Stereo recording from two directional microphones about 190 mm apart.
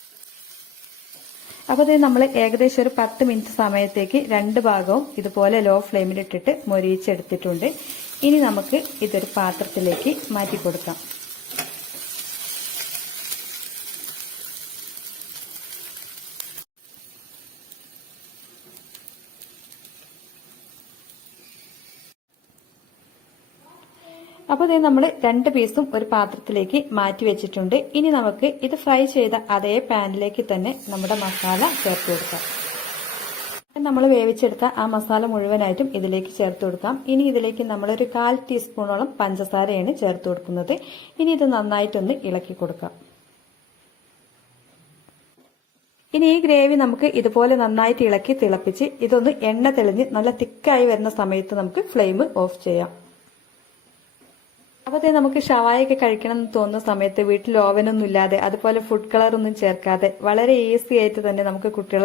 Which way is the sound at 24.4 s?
25° left (ahead or behind).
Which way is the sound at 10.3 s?
30° left (ahead or behind).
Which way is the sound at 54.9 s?
30° left (ahead or behind).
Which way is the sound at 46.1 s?
35° left (ahead or behind).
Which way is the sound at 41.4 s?
20° left (ahead or behind).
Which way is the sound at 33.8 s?
20° left (ahead or behind).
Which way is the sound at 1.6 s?
35° left (ahead or behind).